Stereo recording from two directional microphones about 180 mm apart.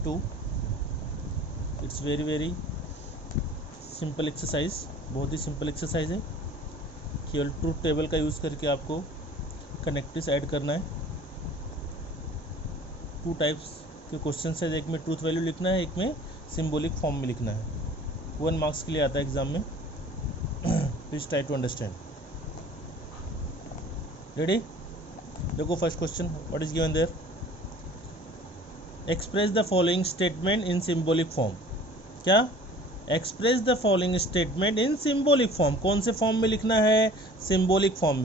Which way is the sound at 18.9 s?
75° left (ahead or behind).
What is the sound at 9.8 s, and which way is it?
Speech, 25° left (ahead or behind).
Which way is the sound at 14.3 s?
30° left (ahead or behind).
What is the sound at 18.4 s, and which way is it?
Speech, 65° left (ahead or behind).